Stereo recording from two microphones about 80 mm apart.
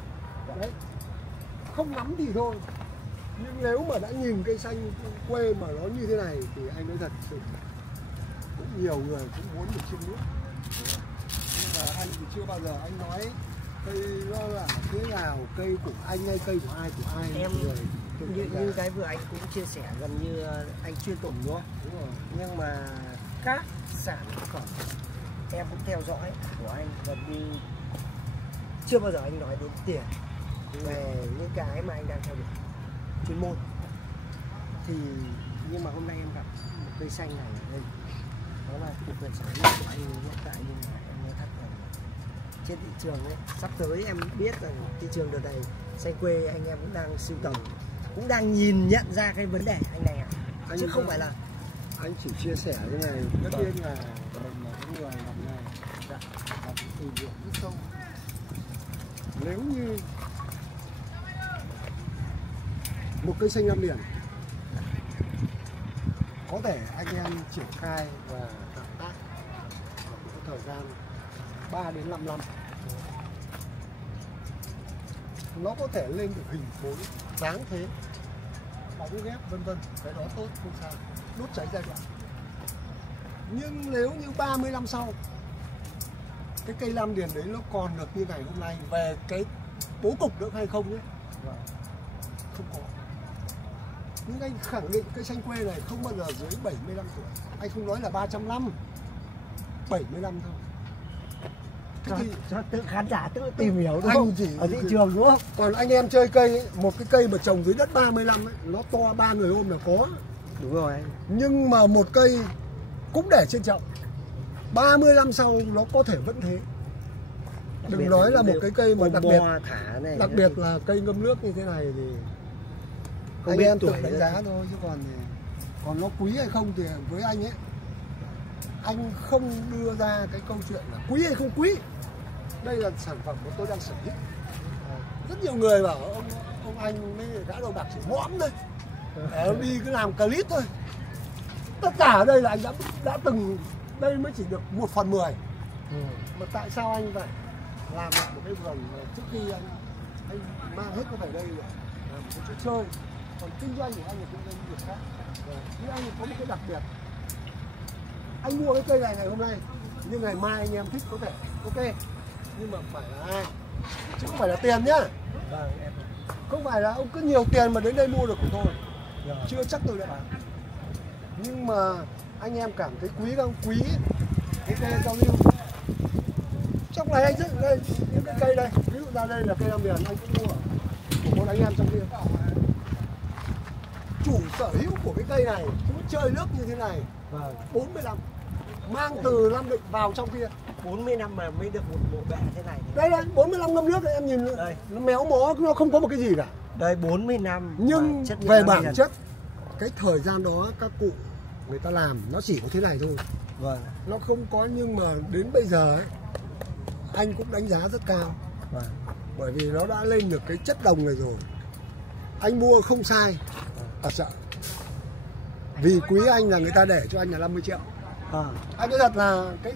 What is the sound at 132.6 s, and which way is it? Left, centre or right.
Speech, centre.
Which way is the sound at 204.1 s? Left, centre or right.
Right.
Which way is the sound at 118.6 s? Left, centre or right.
Left.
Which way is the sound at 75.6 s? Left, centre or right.
Centre.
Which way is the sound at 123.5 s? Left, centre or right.
Left.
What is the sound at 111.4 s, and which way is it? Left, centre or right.
Speech, left.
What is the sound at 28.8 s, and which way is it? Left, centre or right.
Speech, left.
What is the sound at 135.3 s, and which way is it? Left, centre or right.
Speech, centre.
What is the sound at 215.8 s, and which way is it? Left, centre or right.
Speech, right.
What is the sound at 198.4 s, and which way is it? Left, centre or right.
Speech, right.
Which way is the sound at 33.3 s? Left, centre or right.
Centre.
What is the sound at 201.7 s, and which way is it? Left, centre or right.
Speech, right.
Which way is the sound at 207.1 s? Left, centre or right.
Right.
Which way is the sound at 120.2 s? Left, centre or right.
Left.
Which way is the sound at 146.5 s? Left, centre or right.
Centre.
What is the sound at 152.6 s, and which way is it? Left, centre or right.
Speech, right.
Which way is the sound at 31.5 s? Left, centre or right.
Centre.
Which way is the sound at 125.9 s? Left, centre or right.
Left.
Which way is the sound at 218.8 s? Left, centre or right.
Centre.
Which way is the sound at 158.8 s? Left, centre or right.
Right.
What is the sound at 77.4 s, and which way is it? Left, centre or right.
Speech, centre.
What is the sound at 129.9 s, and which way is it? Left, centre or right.
A man's voice, left.